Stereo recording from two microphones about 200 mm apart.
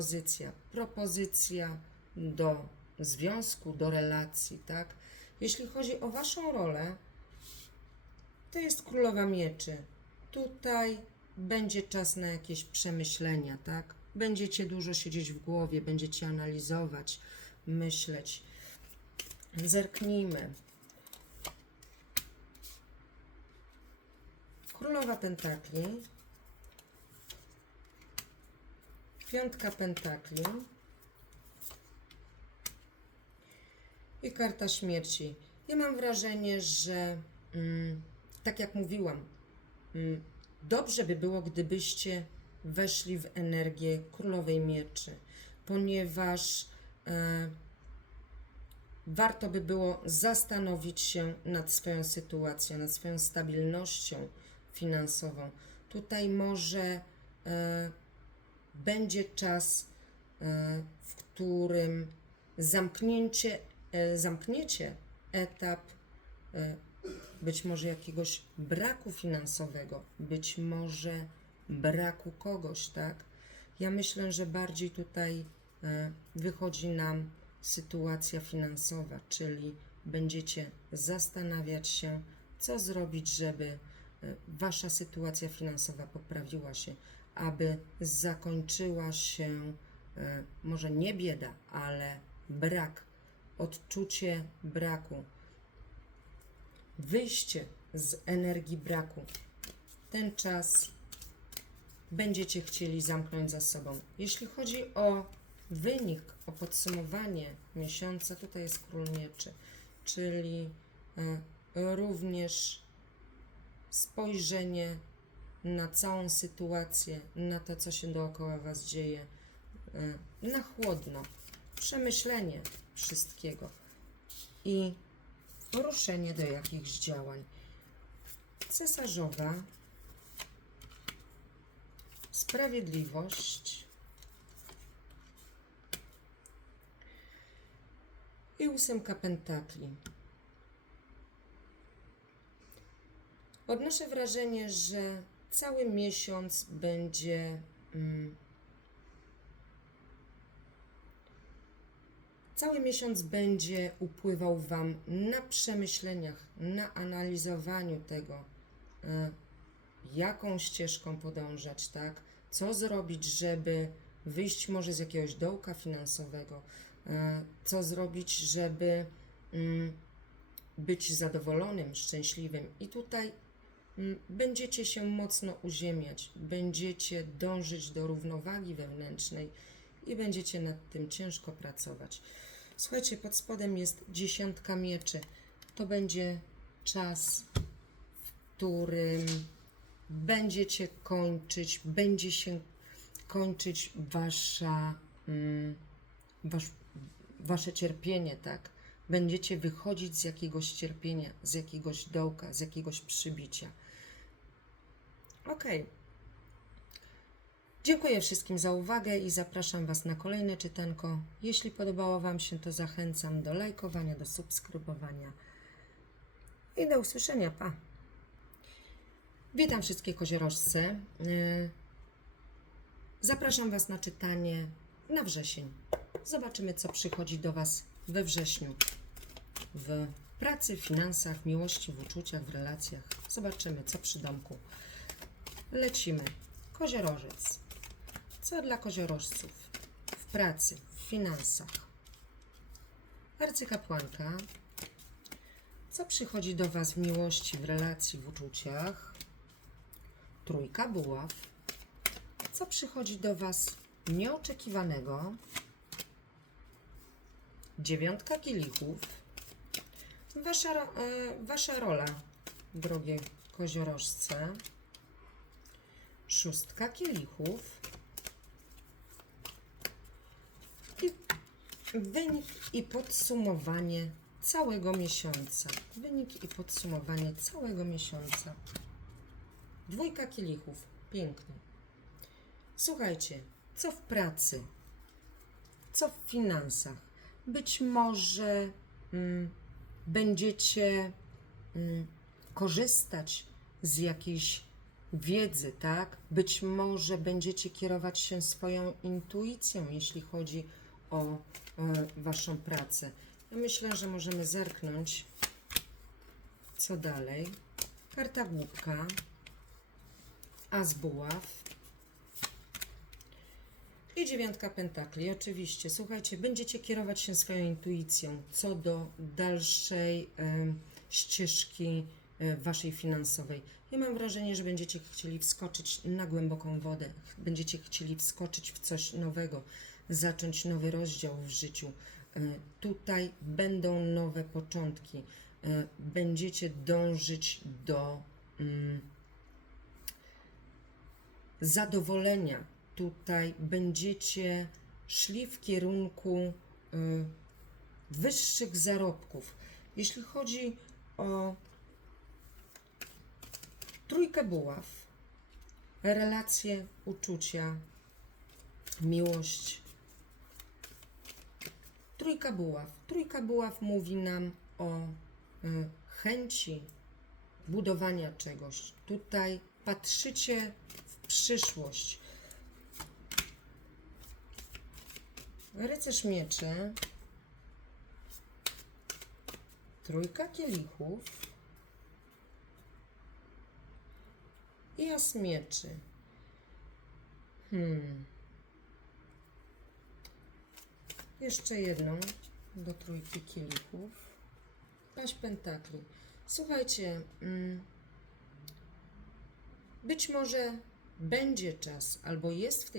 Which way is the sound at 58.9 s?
40° left (ahead or behind).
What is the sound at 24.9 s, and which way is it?
Speech, 35° left (ahead or behind).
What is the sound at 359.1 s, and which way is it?
A woman's voice, 35° left (ahead or behind).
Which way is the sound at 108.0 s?
35° left (ahead or behind).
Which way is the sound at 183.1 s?
35° left (ahead or behind).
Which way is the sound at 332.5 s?
35° left (ahead or behind).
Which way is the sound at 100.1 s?
35° left (ahead or behind).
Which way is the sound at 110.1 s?
35° left (ahead or behind).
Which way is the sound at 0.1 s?
40° left (ahead or behind).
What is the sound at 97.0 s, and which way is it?
Speech, 35° left (ahead or behind).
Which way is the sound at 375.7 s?
30° left (ahead or behind).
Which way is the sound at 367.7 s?
35° left (ahead or behind).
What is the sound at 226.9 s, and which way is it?
Speech, 30° left (ahead or behind).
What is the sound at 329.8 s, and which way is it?
Speech, 35° left (ahead or behind).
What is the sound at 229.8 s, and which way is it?
Speech, 30° left (ahead or behind).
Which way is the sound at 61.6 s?
35° left (ahead or behind).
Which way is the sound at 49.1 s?
35° left (ahead or behind).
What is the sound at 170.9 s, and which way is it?
Speech, 40° left (ahead or behind).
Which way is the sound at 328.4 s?
30° left (ahead or behind).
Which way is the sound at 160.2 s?
35° left (ahead or behind).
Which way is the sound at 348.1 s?
30° left (ahead or behind).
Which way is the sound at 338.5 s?
30° left (ahead or behind).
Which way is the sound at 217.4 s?
20° left (ahead or behind).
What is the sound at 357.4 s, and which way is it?
A woman's voice, 35° left (ahead or behind).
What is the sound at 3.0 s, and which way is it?
Speech, 35° left (ahead or behind).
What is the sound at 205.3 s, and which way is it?
A woman's voice, 35° left (ahead or behind).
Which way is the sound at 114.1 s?
40° left (ahead or behind).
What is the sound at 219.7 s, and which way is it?
Speech, 30° left (ahead or behind).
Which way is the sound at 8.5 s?
35° left (ahead or behind).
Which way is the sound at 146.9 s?
35° left (ahead or behind).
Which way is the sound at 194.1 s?
30° left (ahead or behind).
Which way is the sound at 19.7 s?
30° left (ahead or behind).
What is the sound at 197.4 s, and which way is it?
Speech, 30° left (ahead or behind).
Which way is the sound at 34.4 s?
35° left (ahead or behind).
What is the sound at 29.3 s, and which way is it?
Speech, 35° left (ahead or behind).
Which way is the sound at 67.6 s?
30° left (ahead or behind).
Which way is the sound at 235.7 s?
25° left (ahead or behind).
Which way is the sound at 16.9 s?
35° left (ahead or behind).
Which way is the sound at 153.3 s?
35° left (ahead or behind).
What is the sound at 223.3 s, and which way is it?
Speech, 30° left (ahead or behind).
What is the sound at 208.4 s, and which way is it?
Speech, 30° left (ahead or behind).